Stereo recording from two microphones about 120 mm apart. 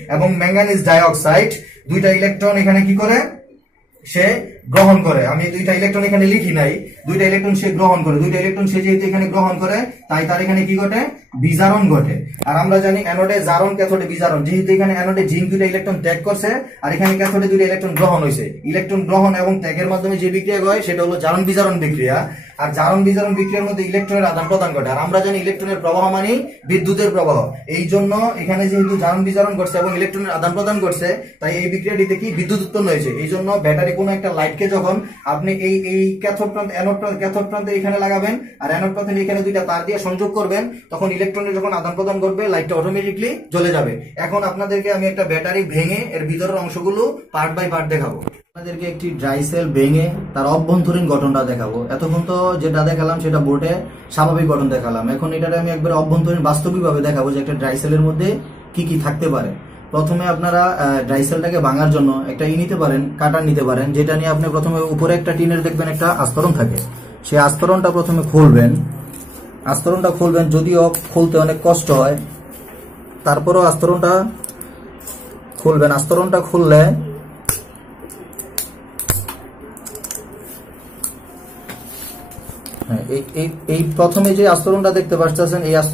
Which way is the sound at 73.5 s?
20° right (ahead or behind).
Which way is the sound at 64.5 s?
15° right (ahead or behind).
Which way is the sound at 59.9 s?
5° right (ahead or behind).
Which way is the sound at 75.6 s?
15° right (ahead or behind).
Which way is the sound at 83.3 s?
10° right (ahead or behind).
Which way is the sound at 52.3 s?
5° right (ahead or behind).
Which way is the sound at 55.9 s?
10° right (ahead or behind).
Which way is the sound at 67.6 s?
15° right (ahead or behind).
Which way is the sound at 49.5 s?
Centre (ahead or behind).